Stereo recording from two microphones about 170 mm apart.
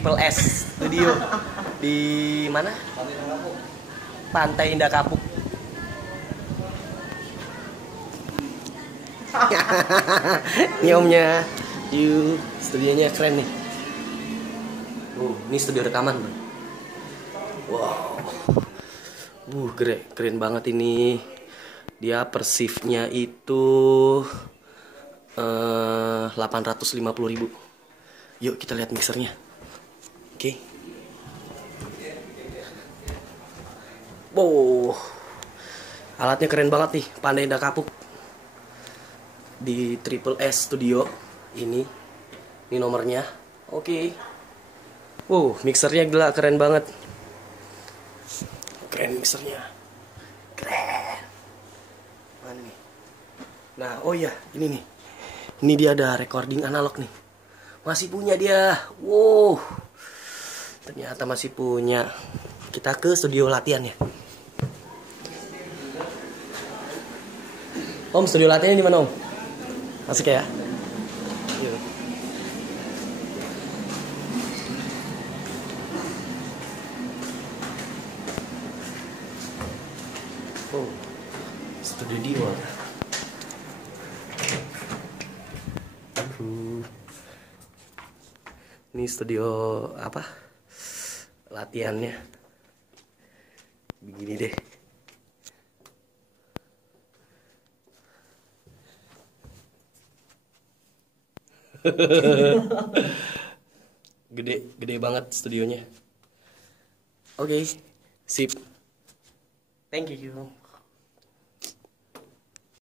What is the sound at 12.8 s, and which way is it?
Speech, 35° right (ahead or behind).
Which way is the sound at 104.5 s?
45° right (ahead or behind).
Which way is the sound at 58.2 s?
15° right (ahead or behind).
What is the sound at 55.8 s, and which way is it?
Speech, 20° right (ahead or behind).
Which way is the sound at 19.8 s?
10° right (ahead or behind).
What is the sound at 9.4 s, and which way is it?
Speech, centre (ahead or behind).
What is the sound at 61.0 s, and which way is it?
Speech, centre (ahead or behind).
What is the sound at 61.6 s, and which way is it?
Speech, 20° right (ahead or behind).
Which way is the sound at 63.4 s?
35° right (ahead or behind).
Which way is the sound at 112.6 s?
90° left.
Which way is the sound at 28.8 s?
15° right (ahead or behind).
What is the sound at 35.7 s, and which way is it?
Speech, 5° left (ahead or behind).